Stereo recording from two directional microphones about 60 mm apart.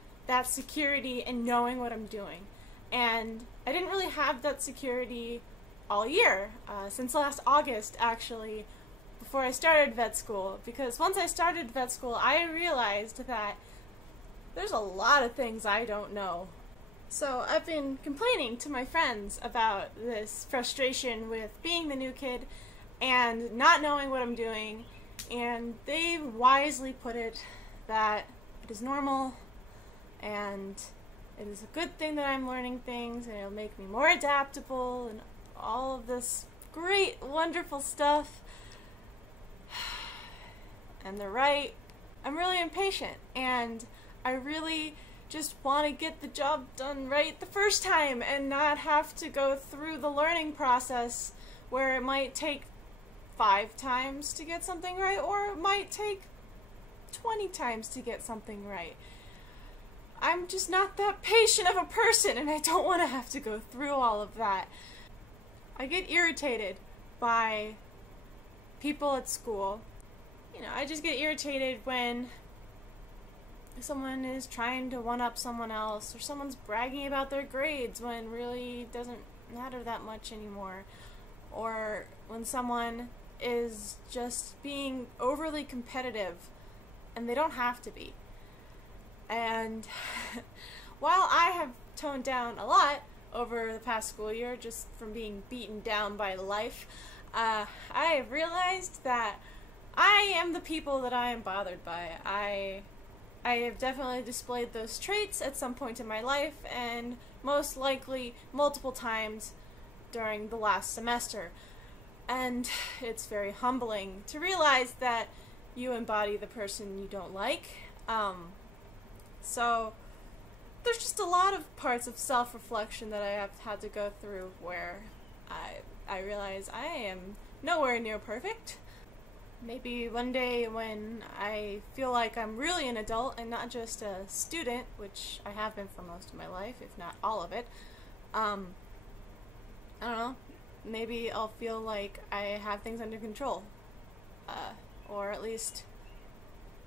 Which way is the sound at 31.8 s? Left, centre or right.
Left.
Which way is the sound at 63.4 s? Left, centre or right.
Left.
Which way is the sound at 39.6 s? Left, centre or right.
Left.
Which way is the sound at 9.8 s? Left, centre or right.
Left.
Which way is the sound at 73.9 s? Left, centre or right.
Left.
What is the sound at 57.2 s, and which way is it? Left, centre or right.
A woman's voice, left.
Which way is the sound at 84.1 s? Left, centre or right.
Left.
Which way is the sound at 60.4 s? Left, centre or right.
Centre.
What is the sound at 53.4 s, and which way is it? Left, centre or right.
A woman's voice, left.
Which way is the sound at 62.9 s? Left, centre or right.
Left.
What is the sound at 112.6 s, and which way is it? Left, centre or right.
A woman's voice, centre.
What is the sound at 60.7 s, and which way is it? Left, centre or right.
A woman's voice, left.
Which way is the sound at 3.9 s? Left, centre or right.
Left.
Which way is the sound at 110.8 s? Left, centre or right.
Centre.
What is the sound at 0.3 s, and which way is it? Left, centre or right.
A woman's voice, left.